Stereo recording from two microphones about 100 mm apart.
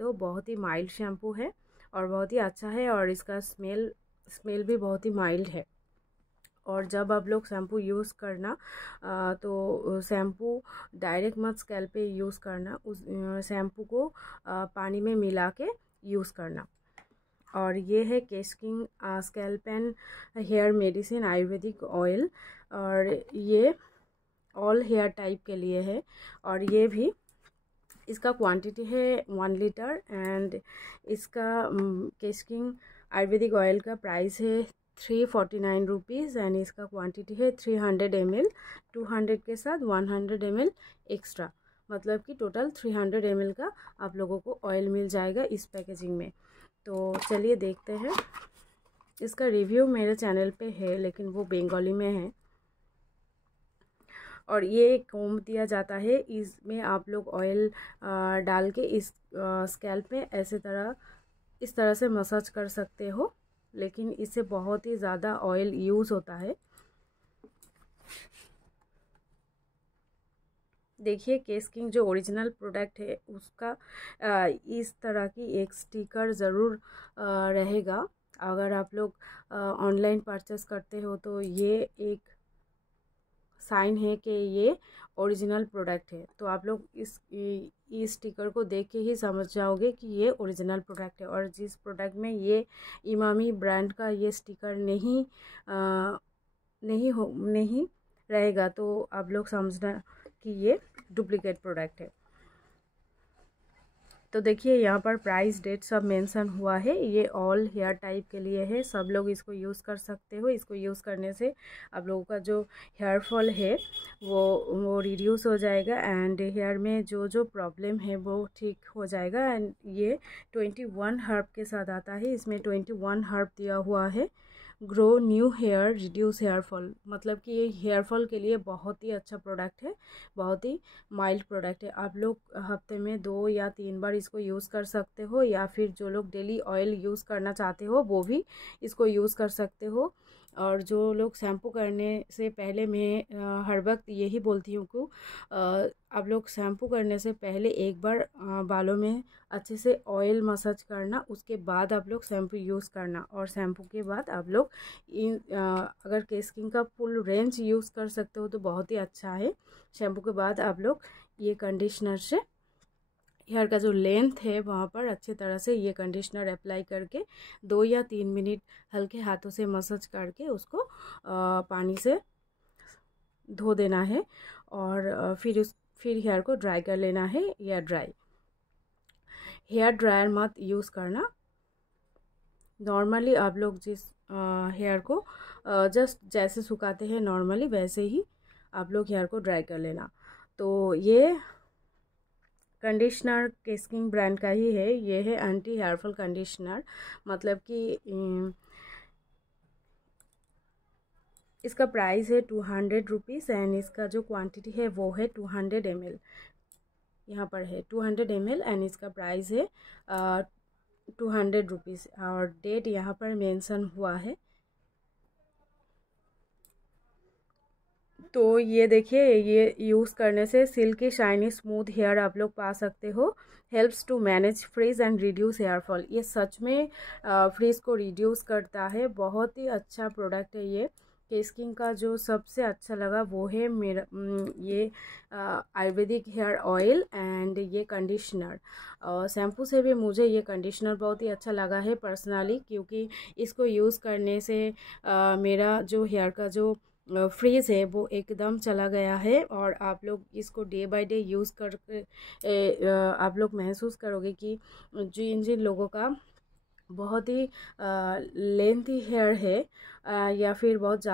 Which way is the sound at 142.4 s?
85° left.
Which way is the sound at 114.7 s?
15° left (ahead or behind).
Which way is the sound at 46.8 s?
10° left (ahead or behind).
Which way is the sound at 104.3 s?
10° left (ahead or behind).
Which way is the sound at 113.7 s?
30° left (ahead or behind).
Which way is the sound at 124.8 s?
50° left (ahead or behind).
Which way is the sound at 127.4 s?
50° left (ahead or behind).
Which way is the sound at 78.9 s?
30° left (ahead or behind).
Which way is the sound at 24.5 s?
35° left (ahead or behind).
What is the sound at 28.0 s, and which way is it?
A woman's voice, 35° left (ahead or behind).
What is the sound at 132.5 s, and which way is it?
Speech, 35° left (ahead or behind).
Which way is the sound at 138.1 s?
40° left (ahead or behind).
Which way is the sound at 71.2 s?
10° left (ahead or behind).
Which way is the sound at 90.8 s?
30° left (ahead or behind).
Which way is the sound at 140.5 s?
60° left (ahead or behind).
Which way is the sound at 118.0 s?
45° left (ahead or behind).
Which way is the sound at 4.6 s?
35° left (ahead or behind).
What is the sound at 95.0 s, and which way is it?
Speech, 35° left (ahead or behind).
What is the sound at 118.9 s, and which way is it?
A woman's voice, 30° left (ahead or behind).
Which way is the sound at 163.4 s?
60° left (ahead or behind).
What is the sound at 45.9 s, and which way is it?
Speech, 20° left (ahead or behind).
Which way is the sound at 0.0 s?
20° left (ahead or behind).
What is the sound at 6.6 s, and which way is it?
Speech, 25° left (ahead or behind).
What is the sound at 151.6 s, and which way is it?
Speech, 75° left (ahead or behind).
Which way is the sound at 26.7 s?
20° left (ahead or behind).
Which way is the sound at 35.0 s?
55° left (ahead or behind).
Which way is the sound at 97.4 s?
20° left (ahead or behind).